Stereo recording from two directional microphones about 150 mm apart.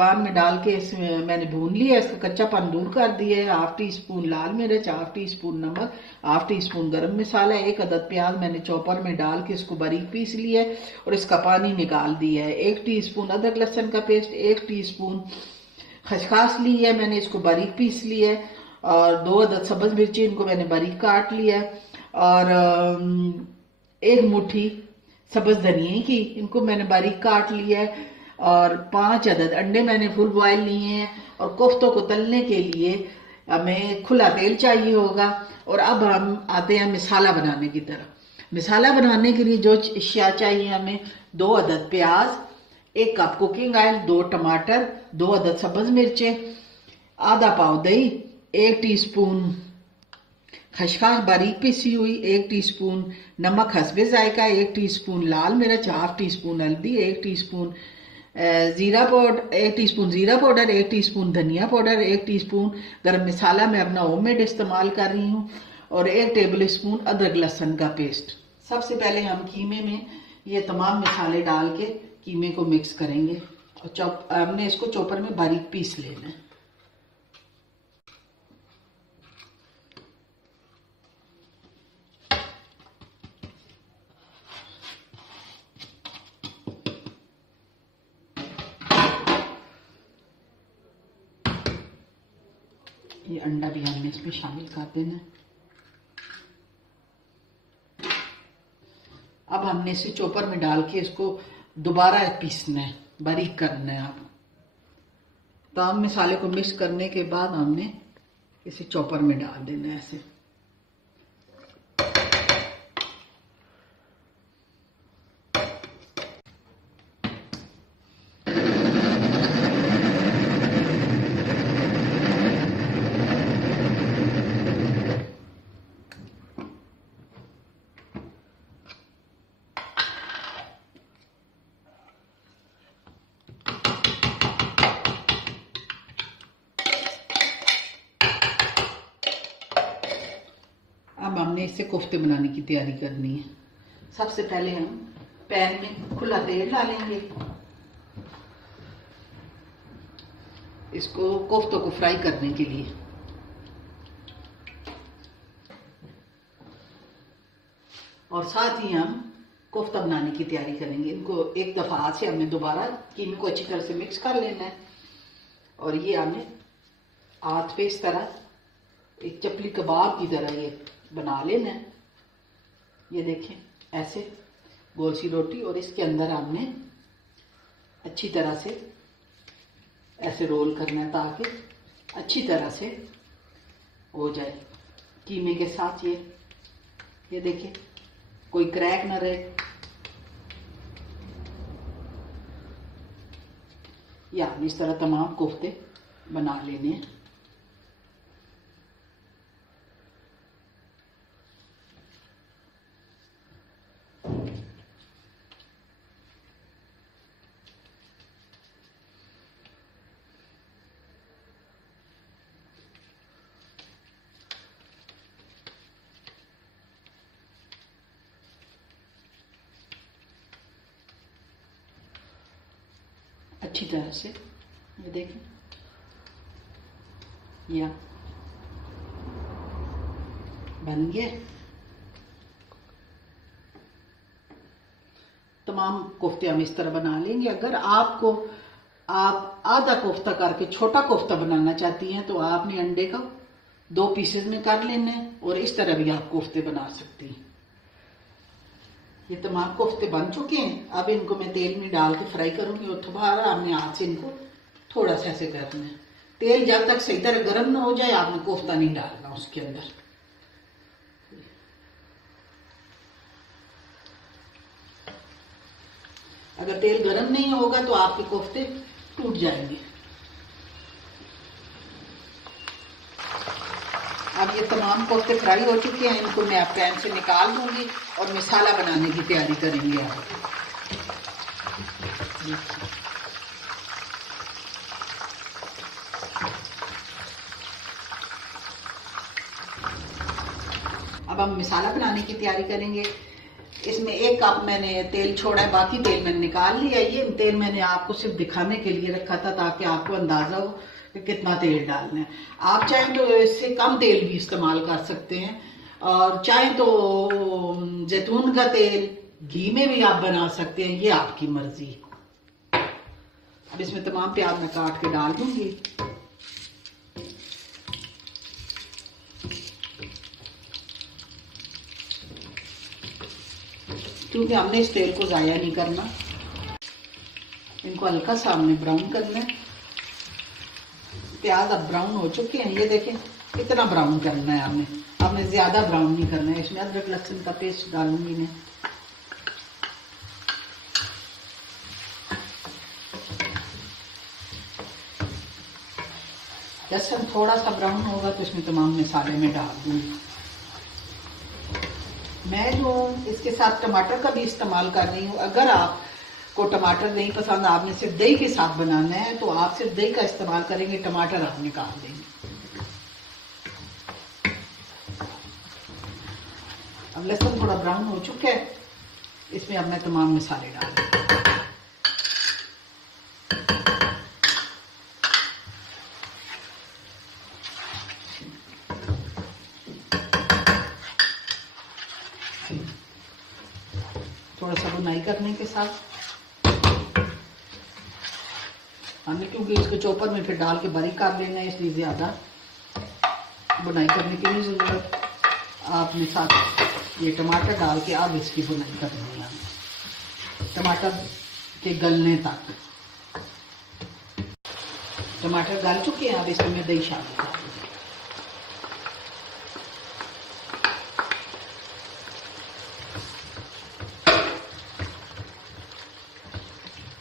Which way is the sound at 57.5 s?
35° right (ahead or behind).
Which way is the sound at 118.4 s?
Centre (ahead or behind).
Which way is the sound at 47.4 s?
65° right (ahead or behind).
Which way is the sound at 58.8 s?
70° right (ahead or behind).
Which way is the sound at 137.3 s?
10° right (ahead or behind).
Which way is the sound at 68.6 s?
45° right (ahead or behind).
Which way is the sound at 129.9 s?
Centre (ahead or behind).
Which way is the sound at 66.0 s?
60° right (ahead or behind).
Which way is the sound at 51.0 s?
70° right (ahead or behind).